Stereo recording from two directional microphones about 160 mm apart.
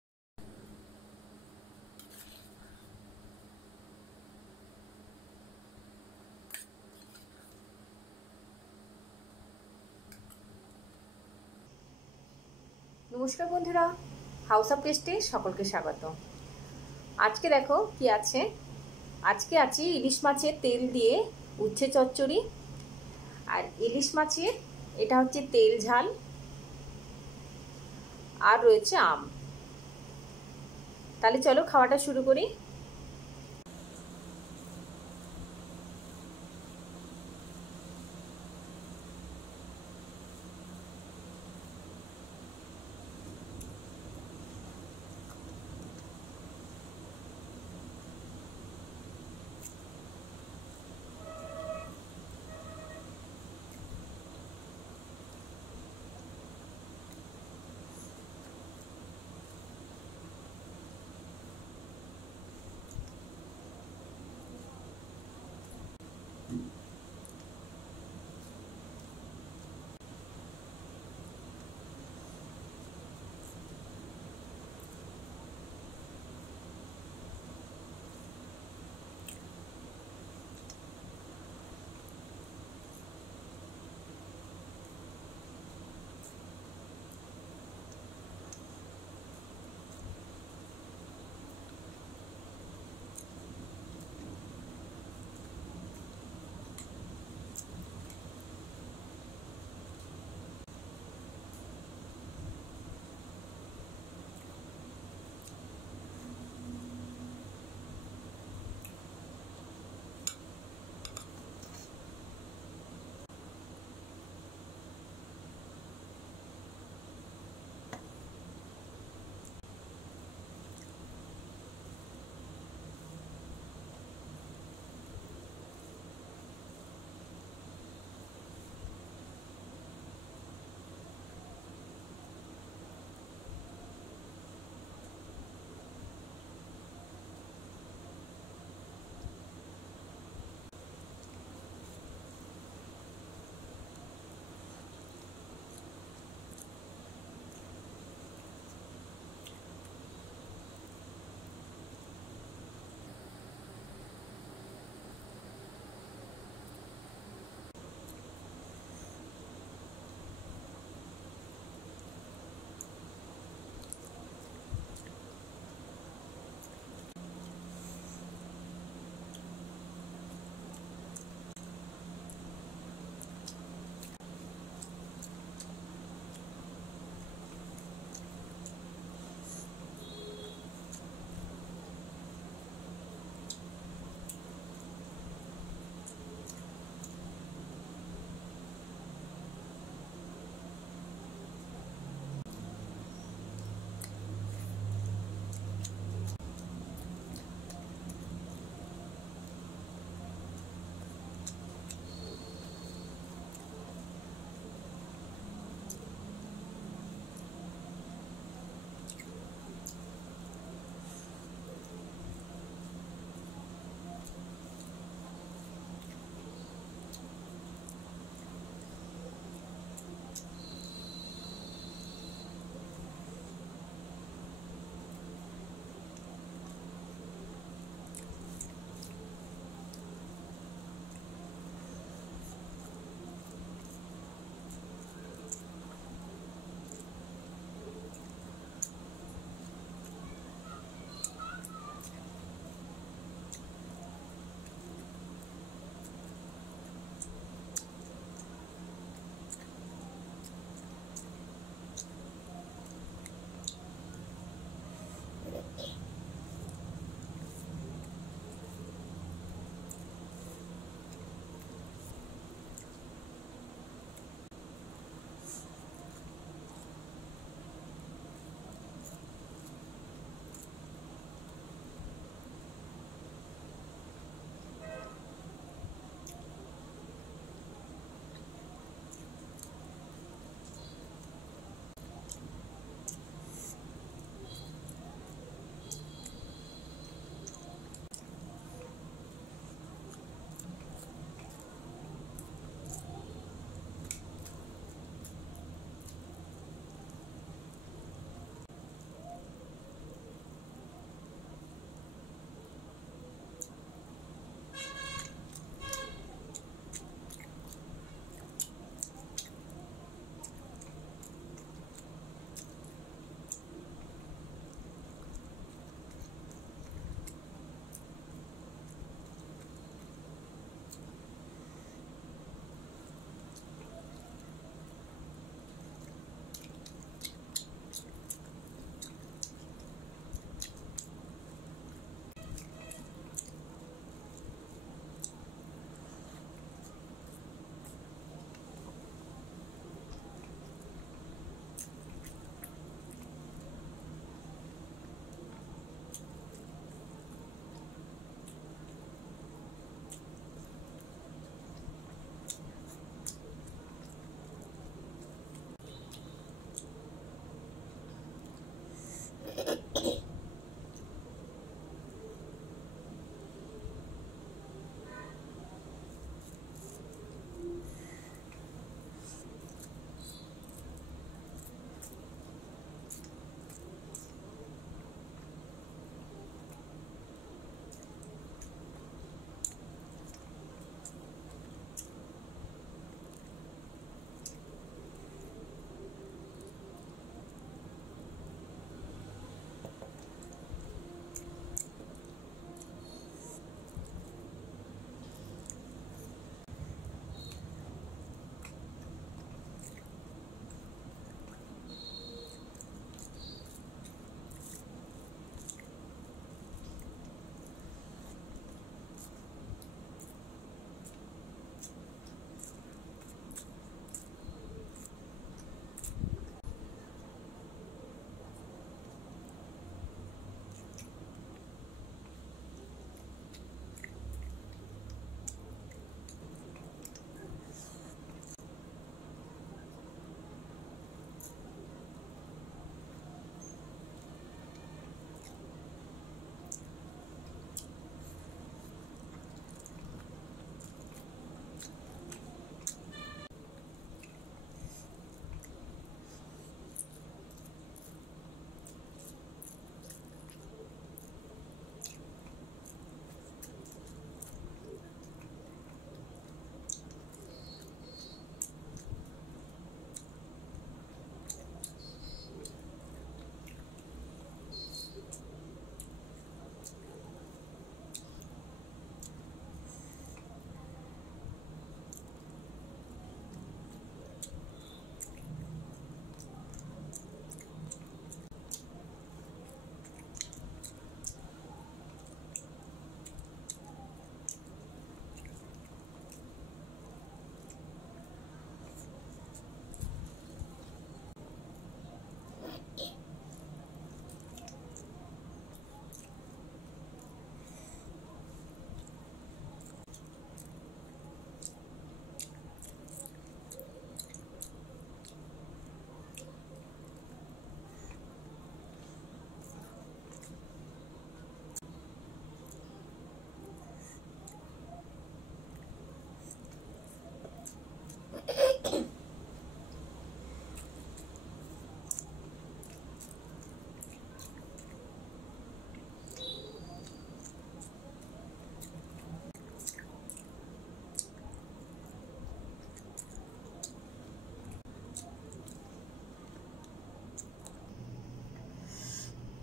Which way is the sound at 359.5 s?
10° left (ahead or behind).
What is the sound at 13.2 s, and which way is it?
A woman's voice, 10° left (ahead or behind).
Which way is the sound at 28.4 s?
10° left (ahead or behind).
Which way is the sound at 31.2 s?
10° left (ahead or behind).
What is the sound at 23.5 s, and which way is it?
A woman's voice, 20° left (ahead or behind).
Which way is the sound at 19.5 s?
10° left (ahead or behind).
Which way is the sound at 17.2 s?
5° left (ahead or behind).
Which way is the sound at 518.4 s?
10° left (ahead or behind).